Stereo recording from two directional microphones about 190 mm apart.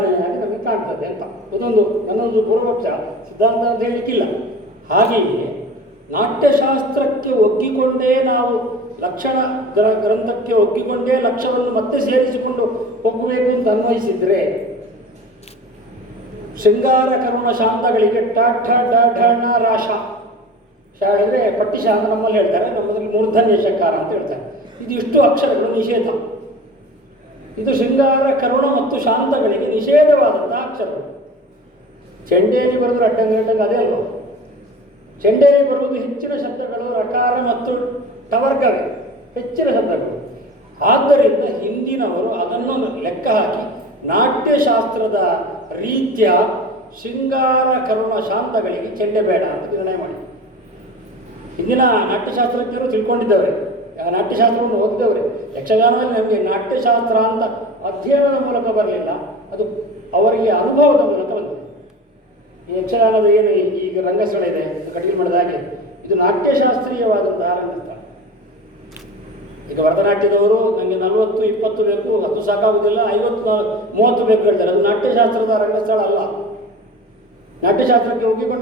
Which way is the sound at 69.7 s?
50° right (ahead or behind).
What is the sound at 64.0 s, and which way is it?
A man's voice, 45° right (ahead or behind).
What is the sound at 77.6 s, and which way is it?
A man's voice, 50° right (ahead or behind).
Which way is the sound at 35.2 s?
50° right (ahead or behind).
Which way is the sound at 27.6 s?
50° right (ahead or behind).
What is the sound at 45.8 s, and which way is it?
A man's voice, 50° right (ahead or behind).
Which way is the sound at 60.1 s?
50° right (ahead or behind).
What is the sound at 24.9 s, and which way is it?
Speech, 50° right (ahead or behind).